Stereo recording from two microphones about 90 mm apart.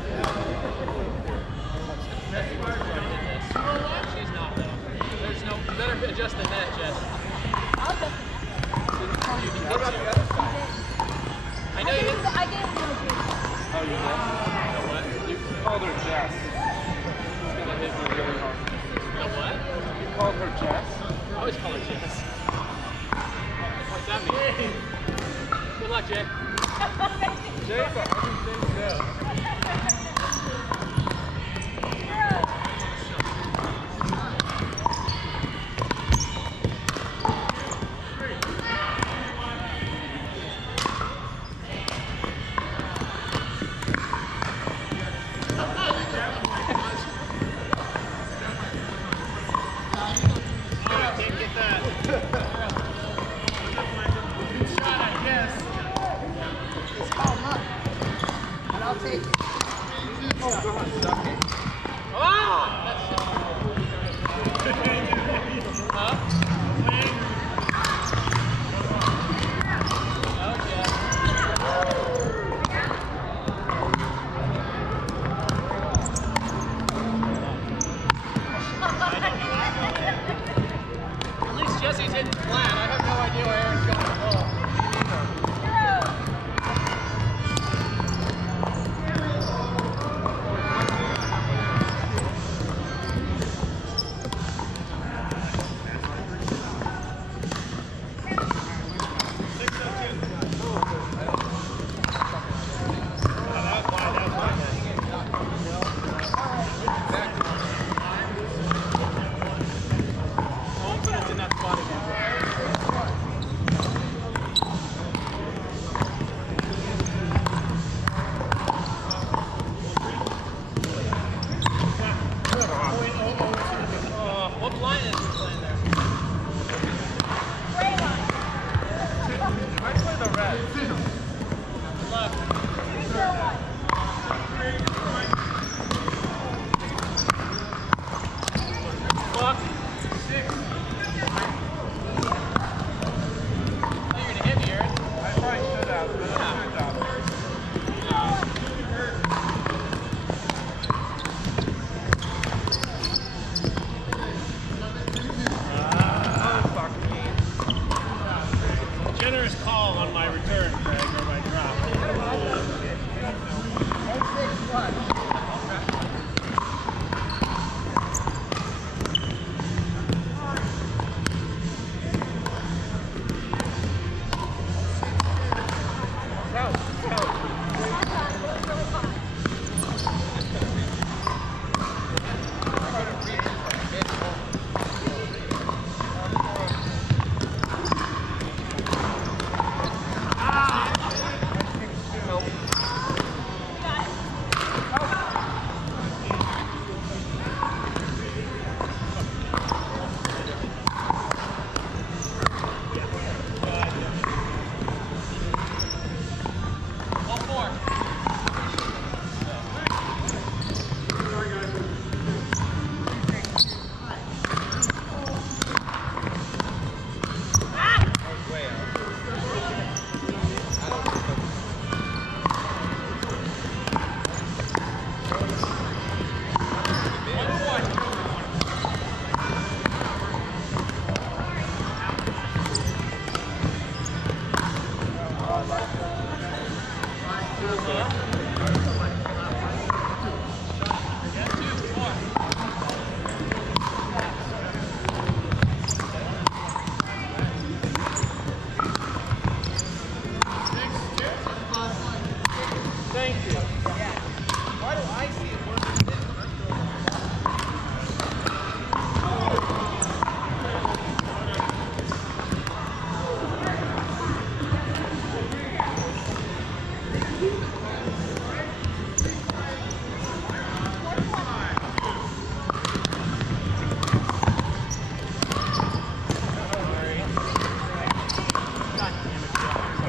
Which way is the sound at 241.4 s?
10° left (ahead or behind).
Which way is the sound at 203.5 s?
20° left (ahead or behind).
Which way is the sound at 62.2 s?
5° left (ahead or behind).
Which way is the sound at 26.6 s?
15° left (ahead or behind).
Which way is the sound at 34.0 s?
Centre (ahead or behind).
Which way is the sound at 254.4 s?
5° left (ahead or behind).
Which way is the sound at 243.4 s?
15° left (ahead or behind).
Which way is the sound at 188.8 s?
5° left (ahead or behind).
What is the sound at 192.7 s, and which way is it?
Basketball bounce, 10° left (ahead or behind).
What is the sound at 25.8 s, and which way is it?
Music, 5° left (ahead or behind).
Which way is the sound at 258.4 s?
15° left (ahead or behind).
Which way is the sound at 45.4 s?
5° left (ahead or behind).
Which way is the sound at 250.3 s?
10° left (ahead or behind).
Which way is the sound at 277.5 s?
10° left (ahead or behind).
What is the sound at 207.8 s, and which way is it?
Basketball bounce, 20° left (ahead or behind).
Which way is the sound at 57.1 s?
5° left (ahead or behind).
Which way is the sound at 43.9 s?
15° left (ahead or behind).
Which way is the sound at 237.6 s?
10° left (ahead or behind).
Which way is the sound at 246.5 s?
15° left (ahead or behind).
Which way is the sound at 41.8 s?
15° left (ahead or behind).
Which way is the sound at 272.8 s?
Centre (ahead or behind).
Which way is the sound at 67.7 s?
5° left (ahead or behind).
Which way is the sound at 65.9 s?
5° left (ahead or behind).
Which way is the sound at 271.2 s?
15° left (ahead or behind).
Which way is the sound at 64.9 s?
20° left (ahead or behind).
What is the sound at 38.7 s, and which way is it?
Basketball bounce, 15° left (ahead or behind).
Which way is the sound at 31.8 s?
15° left (ahead or behind).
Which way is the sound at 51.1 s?
25° left (ahead or behind).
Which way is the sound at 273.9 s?
10° left (ahead or behind).